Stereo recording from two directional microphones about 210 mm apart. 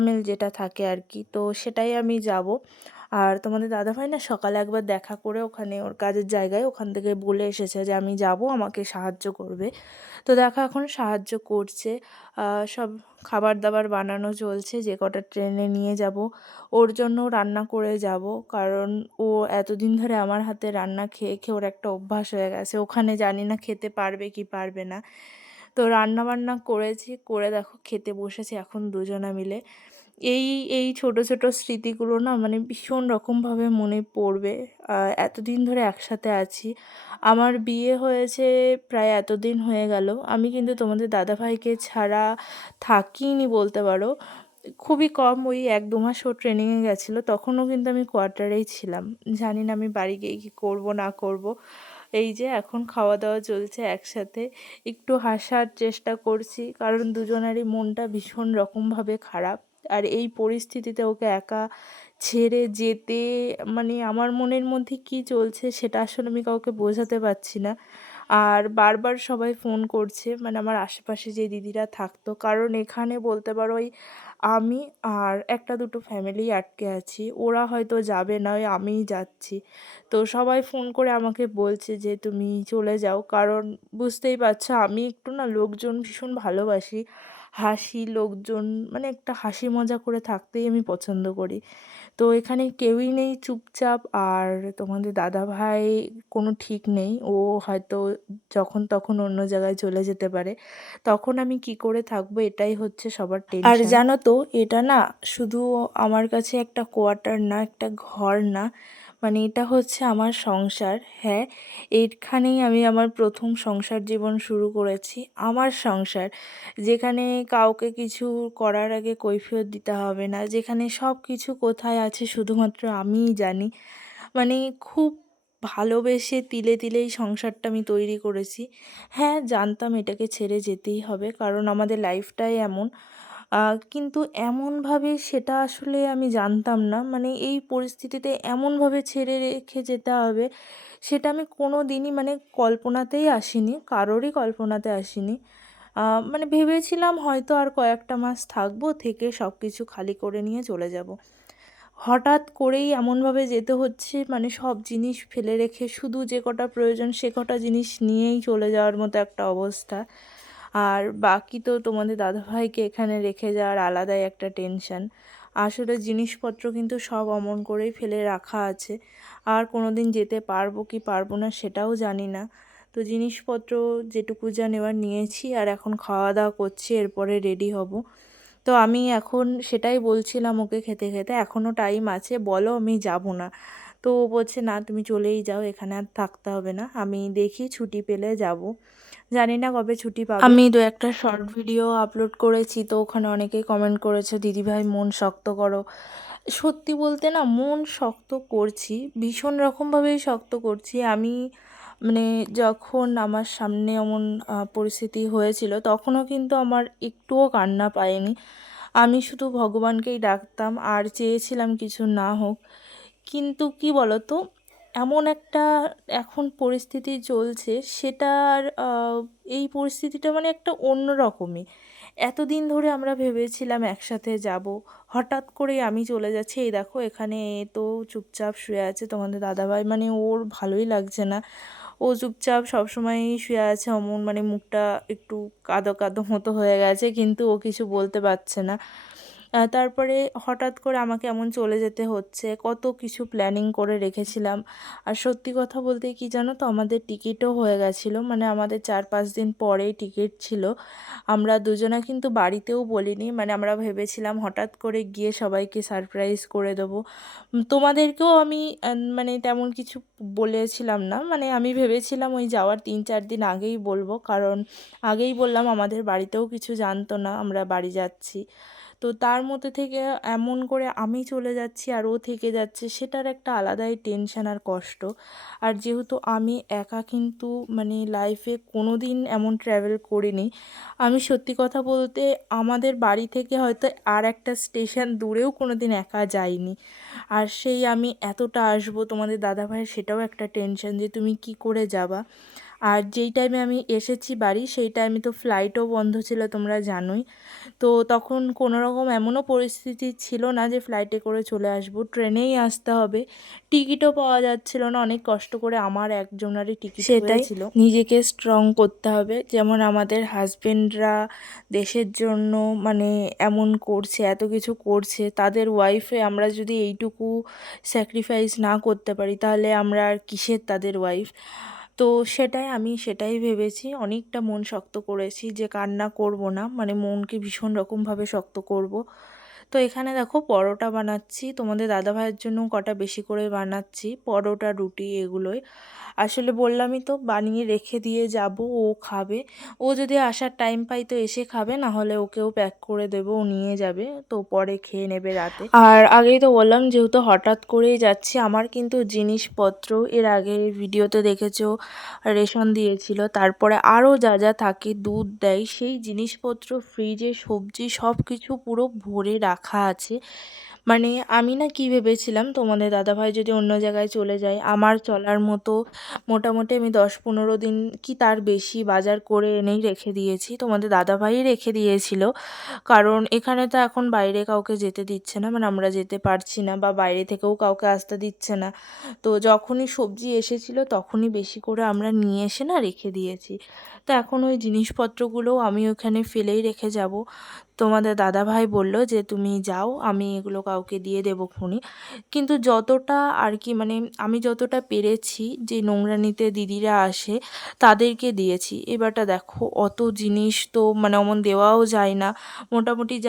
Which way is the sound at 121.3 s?
55° left (ahead or behind).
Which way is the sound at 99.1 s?
25° left (ahead or behind).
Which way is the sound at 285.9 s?
15° left (ahead or behind).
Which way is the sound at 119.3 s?
55° left (ahead or behind).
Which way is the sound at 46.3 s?
25° left (ahead or behind).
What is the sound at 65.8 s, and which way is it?
Speech, 15° left (ahead or behind).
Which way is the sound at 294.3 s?
15° left (ahead or behind).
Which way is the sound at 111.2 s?
10° left (ahead or behind).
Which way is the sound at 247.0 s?
65° left (ahead or behind).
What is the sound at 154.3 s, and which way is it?
A woman's voice, 15° left (ahead or behind).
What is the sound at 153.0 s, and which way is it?
Speech, 20° left (ahead or behind).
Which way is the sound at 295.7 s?
20° left (ahead or behind).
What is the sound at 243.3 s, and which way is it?
Speech, 15° left (ahead or behind).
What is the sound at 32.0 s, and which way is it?
A woman's voice, 20° left (ahead or behind).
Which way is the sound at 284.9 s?
10° left (ahead or behind).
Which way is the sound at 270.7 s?
10° left (ahead or behind).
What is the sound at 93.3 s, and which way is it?
Speech, 55° left (ahead or behind).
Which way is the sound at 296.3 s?
15° left (ahead or behind).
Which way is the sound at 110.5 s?
25° left (ahead or behind).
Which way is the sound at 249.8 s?
60° left (ahead or behind).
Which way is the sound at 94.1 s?
10° left (ahead or behind).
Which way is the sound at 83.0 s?
15° left (ahead or behind).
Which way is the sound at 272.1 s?
30° left (ahead or behind).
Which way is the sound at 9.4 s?
20° left (ahead or behind).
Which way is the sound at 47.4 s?
25° left (ahead or behind).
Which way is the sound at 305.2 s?
20° left (ahead or behind).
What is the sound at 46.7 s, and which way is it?
Speech, 15° left (ahead or behind).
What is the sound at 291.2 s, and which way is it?
Speech, 20° left (ahead or behind).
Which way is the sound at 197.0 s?
30° left (ahead or behind).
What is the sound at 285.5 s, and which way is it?
Speech, 30° left (ahead or behind).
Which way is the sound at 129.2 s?
50° left (ahead or behind).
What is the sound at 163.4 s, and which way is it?
A woman's voice, 10° left (ahead or behind).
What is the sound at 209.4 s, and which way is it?
Speech, 30° left (ahead or behind).